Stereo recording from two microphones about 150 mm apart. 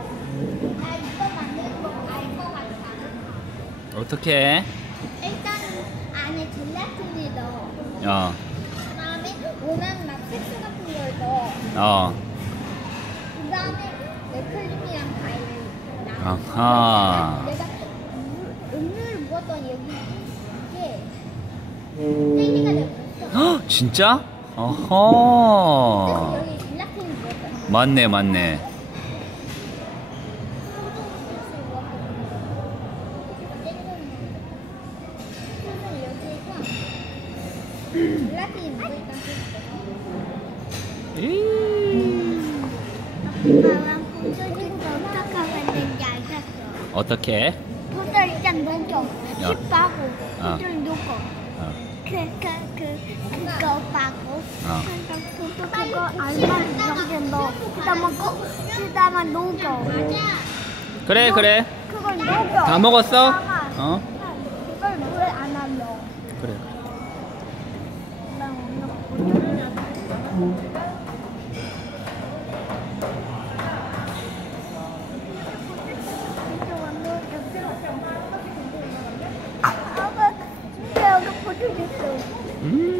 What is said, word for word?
아, 이거 만들고 알 것 같아. 어떻게? 일단은 안에 젤라틴을 넣어. 어. 그다음에 원하는 막 색소 같은 걸 넣어. 어. 그다음에 맥클림이랑 과일을 넣어. 아하. 내가 음료를 부었더니 여기 이게 젤리가 되고 있어. 진짜? 어허. 그래서 여기 젤라틴을 부었어. 맞네, 맞네. 젤라틴이 묻어있다. 아빠랑 포도주도 어떻게 하면 되는지 알겠어. 어떻게? 포도 일단 녹여. 씹하고 포도를 녹여. 그, 그, 그, 그거 빠고. 포도 그거 알만 여기에 넣어. 그 다음에 그 다음에 녹여. 그래, 그래. 그걸 녹여. 다 먹었어? 어? 그걸 물에 안 넣어. 그래. 아빠, 진짜 여기 포도 있어. 음.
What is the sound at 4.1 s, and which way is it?
Speech, 30° right (ahead or behind).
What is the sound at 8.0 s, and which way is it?
A man's voice, 20° right (ahead or behind).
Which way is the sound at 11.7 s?
25° right (ahead or behind).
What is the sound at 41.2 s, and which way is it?
Music, 35° right (ahead or behind).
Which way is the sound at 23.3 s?
25° right (ahead or behind).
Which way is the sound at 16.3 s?
20° right (ahead or behind).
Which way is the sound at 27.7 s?
20° right (ahead or behind).